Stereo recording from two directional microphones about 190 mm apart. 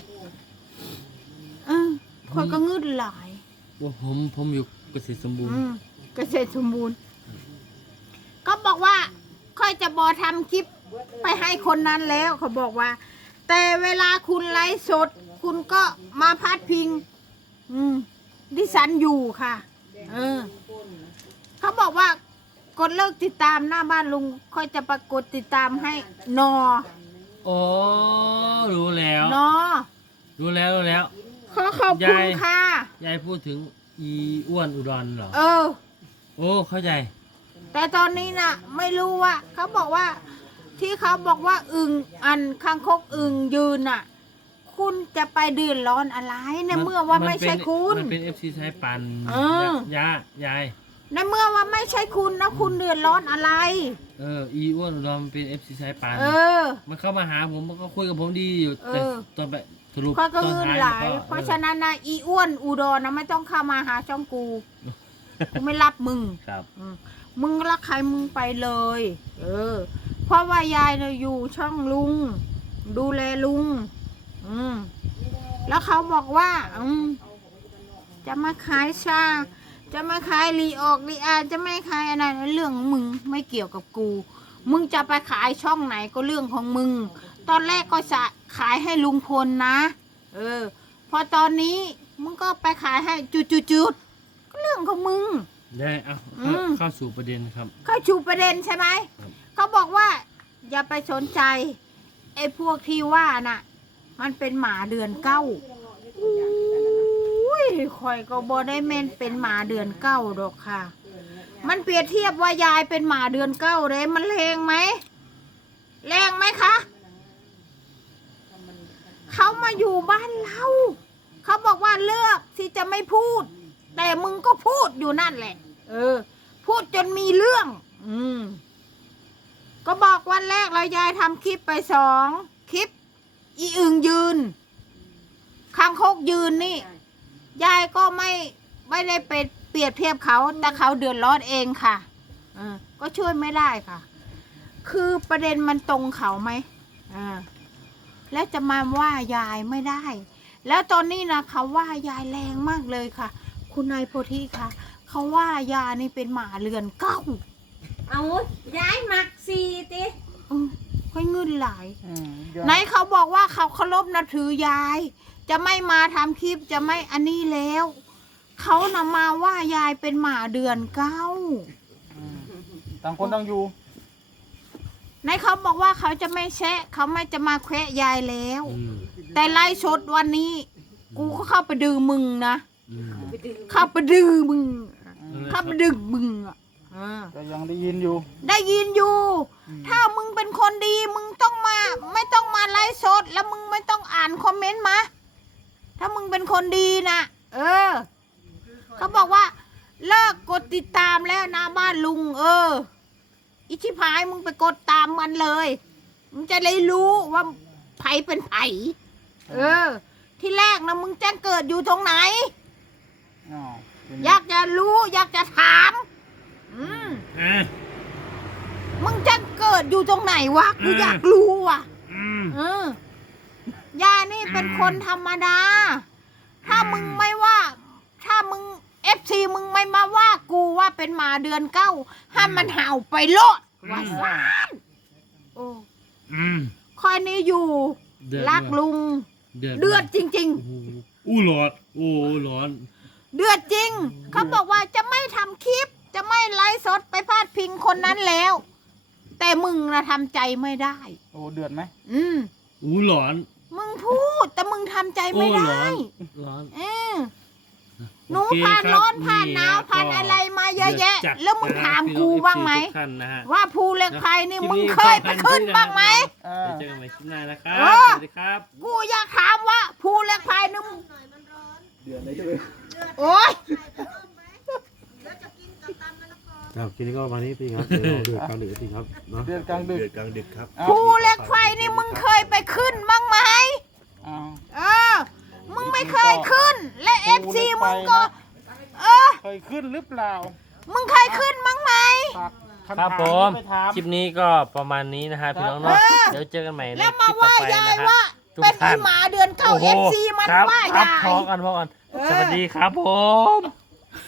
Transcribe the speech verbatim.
เออคอยก็งึดหลายว่าผมผมอยู่เกษตรสมบูรณ์เกษตรสมบูรณ์ก็บอกว่าค่อยจะบอทำคลิปไปให้คนนั้นแล้วเขาบอกว่าแต่เวลาคุณไลฟ์สดคุณก็มาพัดพิงอืมดิฉันอยู่ค่ะเออเขาบอกว่ากดเลิกติดตามหน้าบ้านลุงค่อยจะปรากฏติดตามให้นออ๋อรู้แล้วนอรู้แล้วรู้แล้วขอขอบคุณค่ะยายพูดถึงอีอ้วนอุดรเหรอเออโอ้เข้าใจแต่ตอนนี้น่ะไม่รู้ว่าเขาบอกว่าที่เขาบอกว่าอึ่งอันคางคกอึ่งยืนน่ะคุณจะไปเดือดร้อนอะไรในเมื่อว่าไม่ใช่คุณมันเป็นเอฟซีสายปันยายายในเมื่อว่าไม่ใช่คุณนะคุณเดือดร้อนอะไรเอออีอ้วนอุดรมันเป็นเอฟซีสายปันเออมันเข้ามาหาผมมันก็คุยกับผมดีอยู่แต่ตอนไปสรุปตอนท้ายเพราะฉะนั้นนะอีอ้วนอุดรนะไม่ต้องเข้ามาหาช่องกูกูไม่รับมึงครับมึงรักใครมึงไปเลยเออเพราะว่ายายเนี่ยอยู่ช่องลุงดูแลลุงอืมแล้วเขาบอกว่าอืมจะมาขายชาจะมาขายรีออกรีอาจะไม่ขายอะไรเรื่องของมึงไม่เกี่ยวกับกูมึงจะไปขายช่องไหนก็เรื่องของมึงตอนแรกก็จะขายให้ลุงพลนะเออพอตอนนี้มึงก็ไปขายให้จุดๆๆก็เรื่องของมึงได้เอาเข้าสู่ประเด็นครับเข้าสู่ประเด็นใช่ไหมเขาบอกว่าอย่าไปสนใจไอ้พวกที่ว่าน่ะมันเป็นหมาเดือนเก้าอุ้ยคอยก็บอได้เมนเป็นหมาเดือนเก้าดอกค่ะมันเปรียบเทียบว่ายายเป็นหมาเดือนเก้าเลยมันแรงไหมแรงไหมคะเขามาอยู่บ้านเราเขาบอกว่าเลือกที่จะไม่พูดแต่มึงก็พูดอยู่นั่นแหละเออพูดจนมีเรื่องอืมก็บอกวันแรกเรายายทำคลิปไปสองคลิปอีอึ่งยืนคางคกยืนนี่ยายก็ไม่ไม่ได้ไปเปรียบเทียบเขาแต่เขาเดือดร้อนเองค่ะเออก็ช่วยไม่ได้ค่ะคือประเด็นมันตรงเขาไหมอ่าแล้วจะมาว่ายายไม่ได้แล้วตอนนี้นะเขาว่ายายแรงมากเลยค่ะคุณนายโพธิค่ะเขาว่ายายนี่เป็นหมาเรือนเก้าเอาย้ายหมักซีติค่อยเงินหลายไหนเขาบอกว่าเขาเคารพนับถือยายจะไม่มาทำคลิปจะไม่อันนี้แล้วเขานำมาว่ายายเป็นหมาเดือนเก้า ต่างคนต่างอยู่ในเขาบอกว่าเขาจะไม่แชะเขาไม่จะมาแควะยายแล้วแต่ไล่ชดวันนี้กูก็เข้าไปดื้อมึงนะเข้าไปดื้อมึงเข้าไปดื้อมึงอ่ะก็ยังได้ยินอยู่ได้ยินอยู่ถ้ามึงเป็นคนดีมึงต้องมาไม่ต้องมาไล่ชดแล้วมึงไม่ต้องอ่านคอมเมนต์มาถ้ามึงเป็นคนดีนะเออเขาบอกว่าเลิกกดติดตามแล้วนะบ้านลุงเอออิชิพายมึงไปกดตามมันเลยมึงจะได้รู้ว่าไผเป็นไผเออที่แรกนะมึงแจ้งเกิดอยู่ตรงไหนอยากจะรู้อยากจะถามอืมมึงแจ้งเกิดอยู่ตรงไหนวะกูอยากรู้ว่ะเออยานี่เป็นคนธรรมดาถ้ามึงไม่ว่าถ้ามึงเอฟซีมึงไม่มาว่ากูว่าเป็นหมาเดือนเก้าให้มันเห่าไปโลดว่าซานโอ้คอยนี่อยู่รักลุงเดือดจริงๆอู้ร้อนโอ้ร้อนเดือดจริงเขาบอกว่าจะไม่ทำคลิปจะไม่ไลฟ์สดไปพาดพิงคนนั้นแล้วแต่มึงนะทำใจไม่ได้โอ้เดือดไหมอืมอู้ร้อนมึงพูดแต่มึงทำใจไม่ได้ร้อนเออหนูผ่านร้อนผ่านหนาวผ่านอะไรมาเยอะแยะแล้วมึงถามกูบ้างไหมว่าภูเหล็กไฟนี่มึงเคยไปขึ้นบ้างไหมเจอกันใหม่คลิปหน้านะครับสวัสดีครับกูอยากถามว่าภูเหล็กไฟนี่มึงเดือดเลยใช่ไหมโอ๊ยครับทีนี้ก็วันนี้พี่ครับเดือดกลางดึกพี่ครับเนาะเดือดกลางดึกเดือดกลางดึกครับภูเหล็กไฟนี่มึงเคยไปขึ้นบ้างไหมเออมึงไม่เคยขึ้นและเอฟซีมึงก็เออเคยขึ้นหรือเปล่ามึงเคยขึ้นมั้งไหมครับผมคลิปนี้ก็ประมาณนี้นะฮะพี่น้องเนาะเดี๋ยวเจอกันใหม่ในคลิปต่อไปนะฮะทุกท่านหมาเดือนเก้าเอฟซีมันว่าใหญ่พอกันพอกันสวัสดีครับผม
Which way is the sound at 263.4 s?
5° left (ahead or behind).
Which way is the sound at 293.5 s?
20° left (ahead or behind).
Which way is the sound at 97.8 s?
10° left (ahead or behind).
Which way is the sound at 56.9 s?
55° left (ahead or behind).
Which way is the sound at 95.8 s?
60° left (ahead or behind).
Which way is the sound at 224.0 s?
5° left (ahead or behind).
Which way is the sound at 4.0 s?
60° left (ahead or behind).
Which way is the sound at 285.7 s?
5° left (ahead or behind).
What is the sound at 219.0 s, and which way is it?
Speech, 5° left (ahead or behind).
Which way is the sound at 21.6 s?
Centre (ahead or behind).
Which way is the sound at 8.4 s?
5° left (ahead or behind).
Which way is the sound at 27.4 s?
60° left (ahead or behind).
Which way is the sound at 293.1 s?
10° left (ahead or behind).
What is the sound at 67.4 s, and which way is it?
A woman's voice, centre (ahead or behind).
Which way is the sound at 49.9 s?
55° left (ahead or behind).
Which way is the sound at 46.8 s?
5° left (ahead or behind).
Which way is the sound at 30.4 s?
60° left (ahead or behind).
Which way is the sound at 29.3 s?
5° left (ahead or behind).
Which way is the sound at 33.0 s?
60° left (ahead or behind).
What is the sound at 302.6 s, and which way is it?
Speech, 5° left (ahead or behind).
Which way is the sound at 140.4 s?
Centre (ahead or behind).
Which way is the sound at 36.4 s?
60° left (ahead or behind).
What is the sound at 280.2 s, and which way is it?
Speech, 55° right (ahead or behind).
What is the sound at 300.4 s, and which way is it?
A child's voice, 15° left (ahead or behind).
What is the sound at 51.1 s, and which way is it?
A woman's voice, centre (ahead or behind).